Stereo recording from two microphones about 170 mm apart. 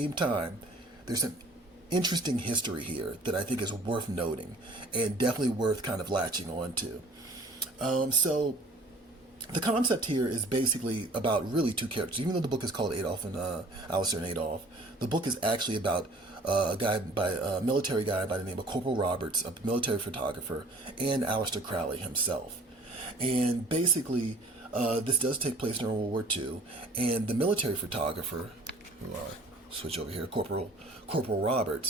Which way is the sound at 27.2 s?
30° right (ahead or behind).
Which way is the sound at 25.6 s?
30° right (ahead or behind).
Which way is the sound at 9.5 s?
30° right (ahead or behind).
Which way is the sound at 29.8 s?
35° right (ahead or behind).